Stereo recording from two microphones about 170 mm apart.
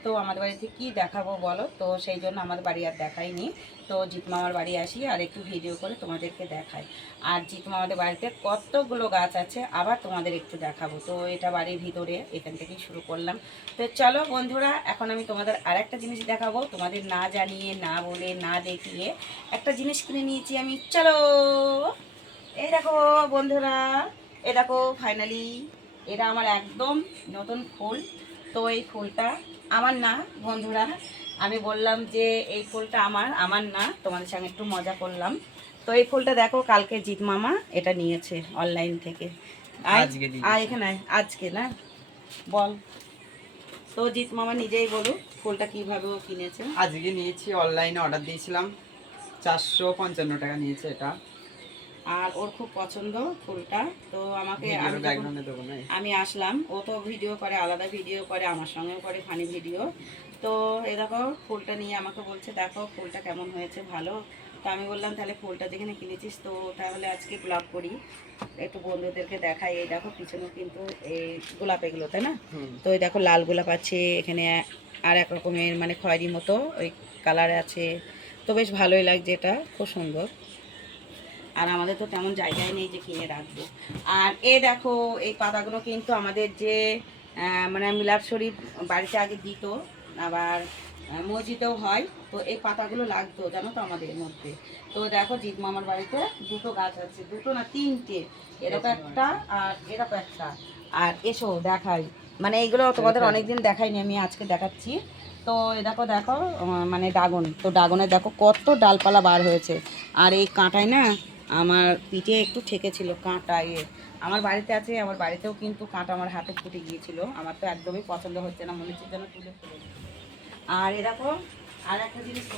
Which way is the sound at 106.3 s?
5° left (ahead or behind).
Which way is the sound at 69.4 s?
50° left (ahead or behind).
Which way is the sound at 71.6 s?
40° left (ahead or behind).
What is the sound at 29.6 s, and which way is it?
Speech, 25° left (ahead or behind).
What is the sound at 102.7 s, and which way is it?
Speech, centre (ahead or behind).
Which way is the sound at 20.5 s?
25° left (ahead or behind).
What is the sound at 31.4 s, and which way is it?
Speech, 30° left (ahead or behind).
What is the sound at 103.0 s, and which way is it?
A woman's voice, 25° left (ahead or behind).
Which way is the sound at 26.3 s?
30° left (ahead or behind).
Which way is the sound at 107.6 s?
35° right (ahead or behind).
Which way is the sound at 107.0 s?
10° right (ahead or behind).